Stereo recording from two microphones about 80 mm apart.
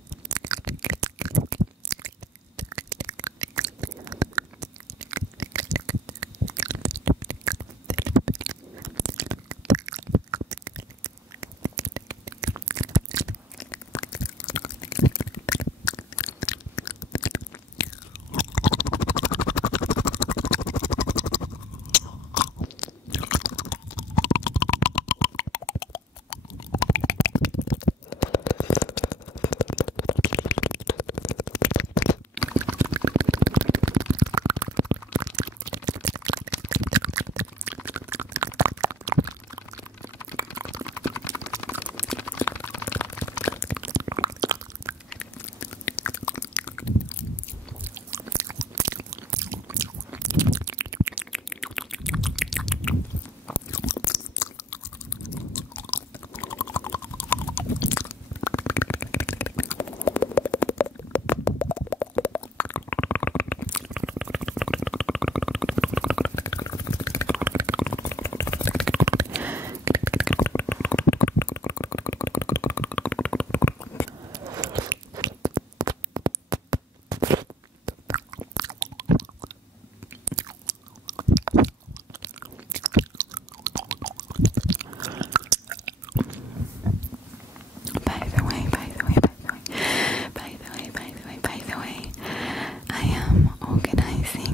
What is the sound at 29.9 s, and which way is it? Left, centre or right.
Shuffling cards, left.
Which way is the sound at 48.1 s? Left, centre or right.
Right.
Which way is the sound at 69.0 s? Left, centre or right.
Right.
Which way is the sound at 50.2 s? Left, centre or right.
Right.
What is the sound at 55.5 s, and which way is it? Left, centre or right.
Chewing, left.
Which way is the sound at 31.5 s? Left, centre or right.
Left.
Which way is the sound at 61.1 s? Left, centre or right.
Left.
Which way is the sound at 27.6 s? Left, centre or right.
Left.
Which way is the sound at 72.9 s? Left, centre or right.
Centre.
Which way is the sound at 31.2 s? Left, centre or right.
Left.